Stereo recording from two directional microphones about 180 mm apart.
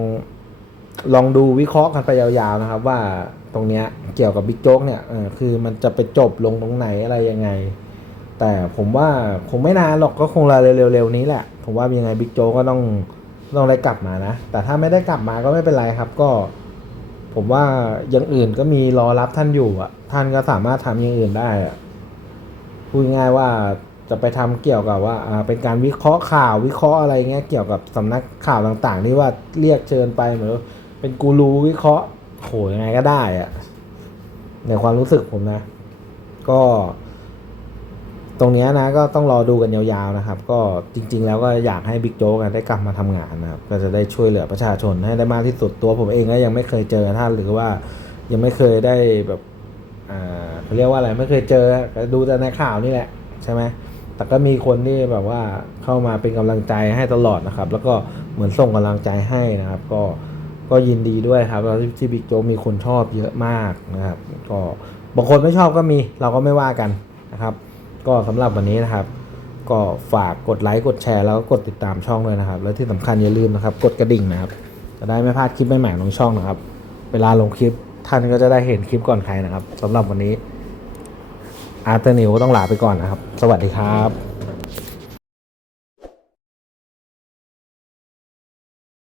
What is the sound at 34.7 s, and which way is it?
Speech, 15° left (ahead or behind).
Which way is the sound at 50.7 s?
10° left (ahead or behind).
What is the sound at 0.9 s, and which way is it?
Speech, 15° left (ahead or behind).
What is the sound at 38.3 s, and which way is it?
Speech, 20° left (ahead or behind).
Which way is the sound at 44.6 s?
20° left (ahead or behind).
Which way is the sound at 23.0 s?
15° left (ahead or behind).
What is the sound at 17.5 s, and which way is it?
Speech, 20° left (ahead or behind).